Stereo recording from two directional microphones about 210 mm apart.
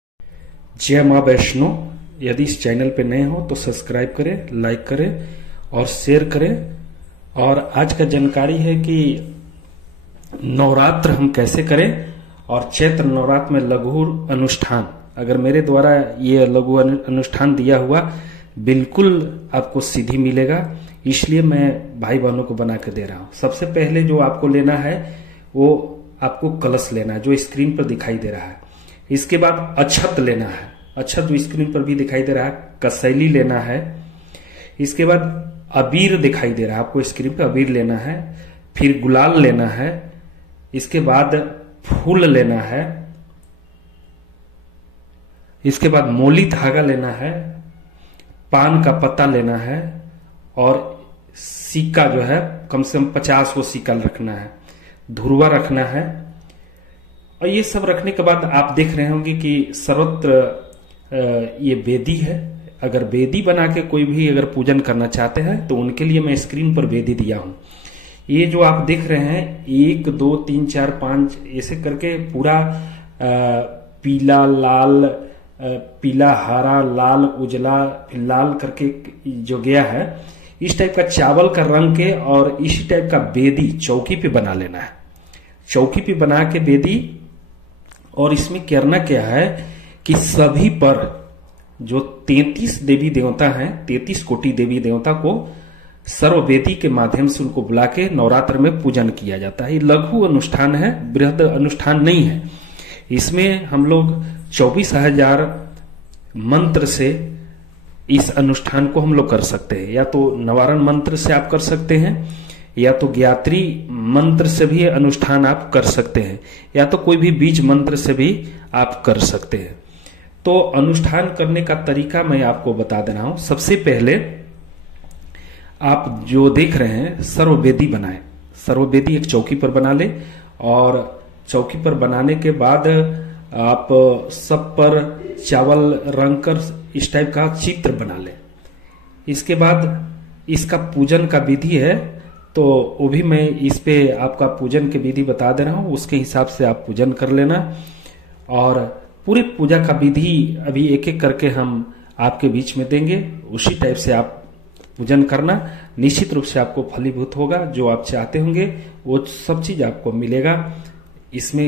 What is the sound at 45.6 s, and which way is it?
A man's voice, 55° right (ahead or behind).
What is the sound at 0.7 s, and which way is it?
Speech, 45° right (ahead or behind).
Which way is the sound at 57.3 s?
40° right (ahead or behind).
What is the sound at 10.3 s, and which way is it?
Speech, 40° right (ahead or behind).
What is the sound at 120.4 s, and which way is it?
Speech, 35° right (ahead or behind).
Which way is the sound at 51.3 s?
40° right (ahead or behind).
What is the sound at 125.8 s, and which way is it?
Speech, 40° right (ahead or behind).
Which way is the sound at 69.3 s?
40° right (ahead or behind).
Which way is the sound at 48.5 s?
45° right (ahead or behind).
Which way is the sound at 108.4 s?
40° right (ahead or behind).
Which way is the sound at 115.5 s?
55° right (ahead or behind).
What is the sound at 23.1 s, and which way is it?
Speech, 40° right (ahead or behind).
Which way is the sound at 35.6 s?
45° right (ahead or behind).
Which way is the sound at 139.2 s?
45° right (ahead or behind).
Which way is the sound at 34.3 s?
40° right (ahead or behind).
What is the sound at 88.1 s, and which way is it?
A man's voice, 35° right (ahead or behind).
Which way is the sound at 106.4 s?
45° right (ahead or behind).